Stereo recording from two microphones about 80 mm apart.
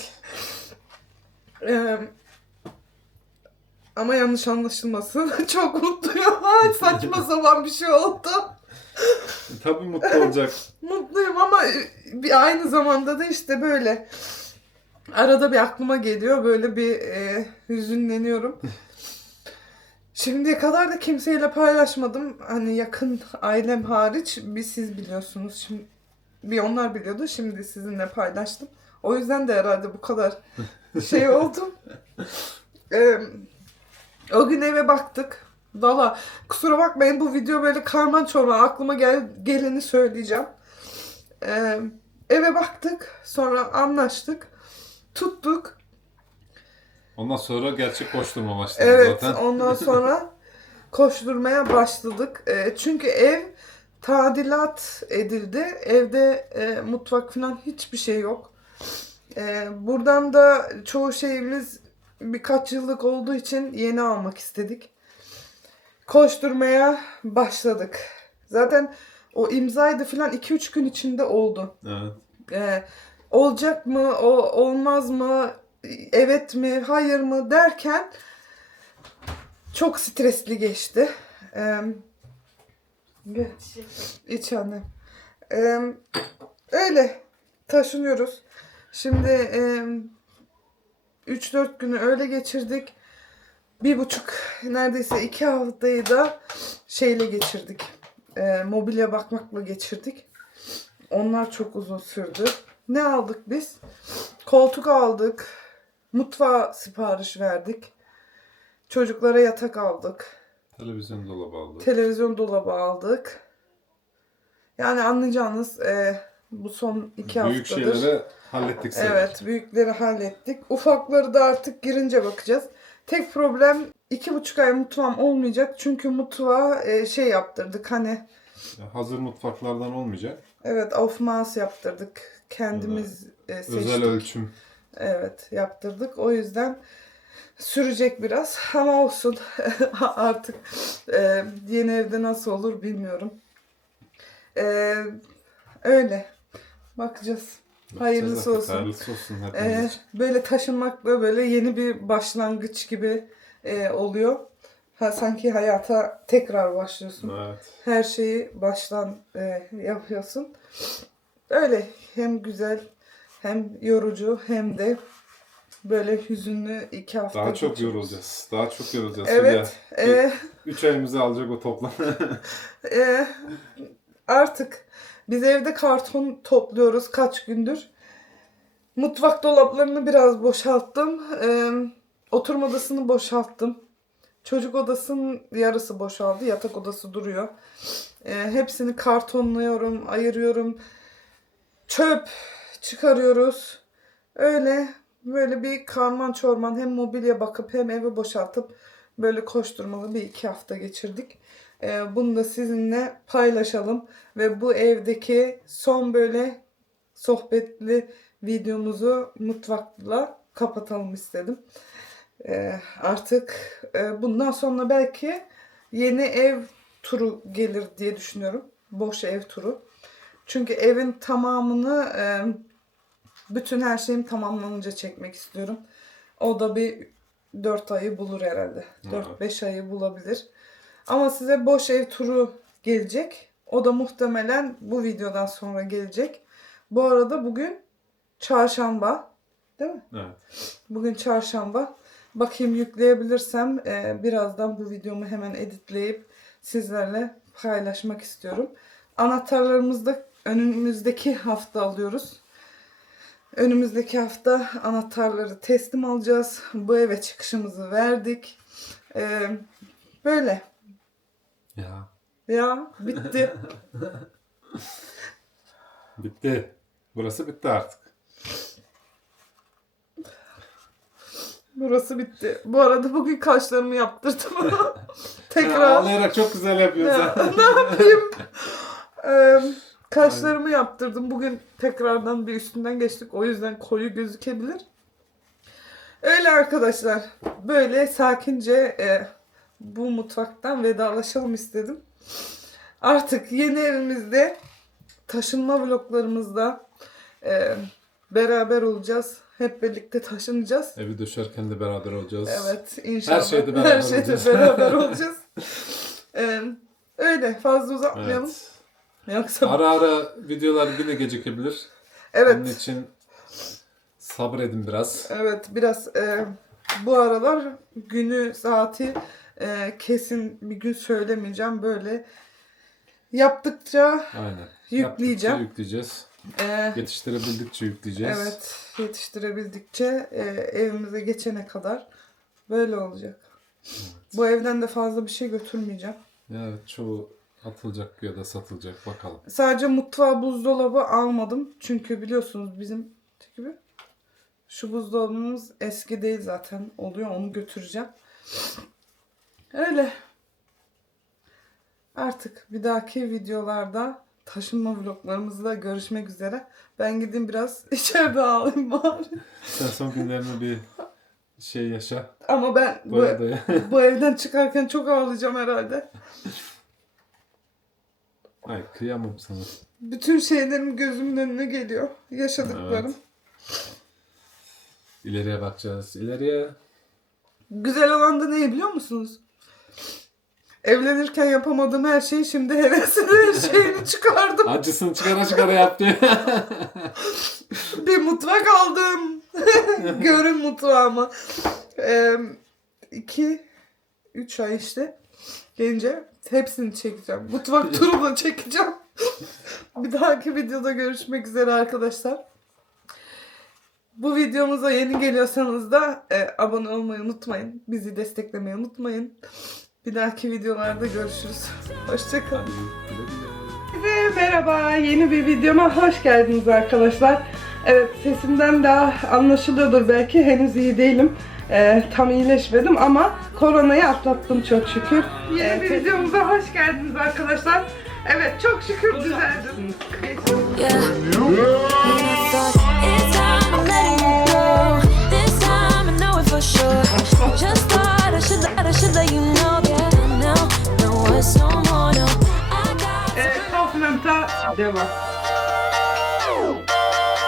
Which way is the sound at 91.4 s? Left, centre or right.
Left.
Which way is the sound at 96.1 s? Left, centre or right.
Left.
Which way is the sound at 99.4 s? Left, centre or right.
Left.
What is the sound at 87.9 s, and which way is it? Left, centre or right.
Speech, left.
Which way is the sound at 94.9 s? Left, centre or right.
Left.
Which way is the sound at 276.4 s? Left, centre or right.
Left.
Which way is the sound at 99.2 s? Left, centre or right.
Left.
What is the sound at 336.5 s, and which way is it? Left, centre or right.
Speech, centre.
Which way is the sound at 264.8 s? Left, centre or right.
Centre.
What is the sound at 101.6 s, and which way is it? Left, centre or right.
Speech, left.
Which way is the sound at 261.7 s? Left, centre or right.
Centre.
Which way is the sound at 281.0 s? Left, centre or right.
Left.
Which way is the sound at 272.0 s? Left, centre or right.
Left.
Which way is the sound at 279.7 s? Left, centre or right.
Centre.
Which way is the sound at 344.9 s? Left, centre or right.
Left.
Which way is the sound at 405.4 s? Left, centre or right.
Left.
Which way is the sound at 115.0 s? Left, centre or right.
Left.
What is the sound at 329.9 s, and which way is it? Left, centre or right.
Speech, left.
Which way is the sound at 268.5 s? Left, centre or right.
Left.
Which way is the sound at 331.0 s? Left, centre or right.
Centre.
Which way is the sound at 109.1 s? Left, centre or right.
Left.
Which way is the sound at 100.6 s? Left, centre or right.
Centre.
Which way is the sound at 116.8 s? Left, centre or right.
Centre.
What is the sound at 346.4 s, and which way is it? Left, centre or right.
Speech, centre.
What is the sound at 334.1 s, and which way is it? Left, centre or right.
Speech, left.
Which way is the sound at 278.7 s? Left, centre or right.
Left.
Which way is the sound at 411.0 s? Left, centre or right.
Centre.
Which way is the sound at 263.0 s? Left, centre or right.
Left.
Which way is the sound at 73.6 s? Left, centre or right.
Left.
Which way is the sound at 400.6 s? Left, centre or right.
Left.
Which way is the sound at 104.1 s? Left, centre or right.
Left.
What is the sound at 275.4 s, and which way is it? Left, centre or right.
Speech, centre.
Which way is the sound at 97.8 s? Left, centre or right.
Centre.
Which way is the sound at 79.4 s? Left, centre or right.
Centre.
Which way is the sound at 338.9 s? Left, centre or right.
Left.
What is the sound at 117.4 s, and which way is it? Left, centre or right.
Speech, centre.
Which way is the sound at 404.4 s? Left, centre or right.
Centre.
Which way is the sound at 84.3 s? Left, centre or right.
Centre.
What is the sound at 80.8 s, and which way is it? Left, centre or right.
Speech, left.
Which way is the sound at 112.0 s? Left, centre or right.
Left.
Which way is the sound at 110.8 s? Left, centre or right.
Centre.